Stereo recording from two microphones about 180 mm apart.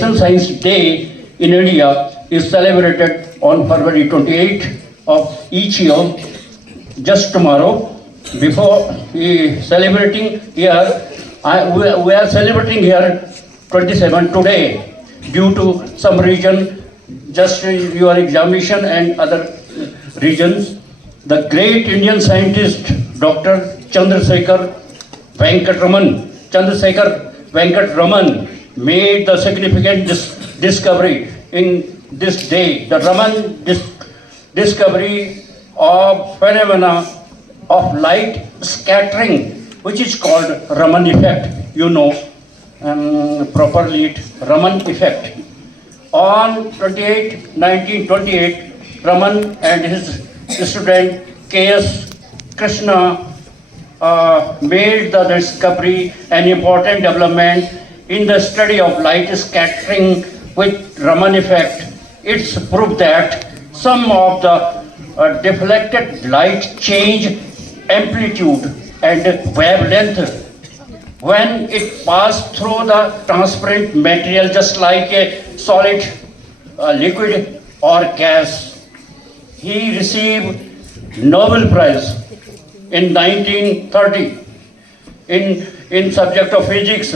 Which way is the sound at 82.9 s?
10° left (ahead or behind).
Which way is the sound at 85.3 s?
10° left (ahead or behind).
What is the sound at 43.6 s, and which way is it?
A man's voice, 15° left (ahead or behind).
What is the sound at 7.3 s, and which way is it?
A man's voice, 10° left (ahead or behind).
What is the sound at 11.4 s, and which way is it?
A man's voice, 15° left (ahead or behind).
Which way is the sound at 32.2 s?
15° left (ahead or behind).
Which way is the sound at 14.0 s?
15° left (ahead or behind).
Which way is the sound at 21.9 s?
15° left (ahead or behind).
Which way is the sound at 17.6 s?
10° left (ahead or behind).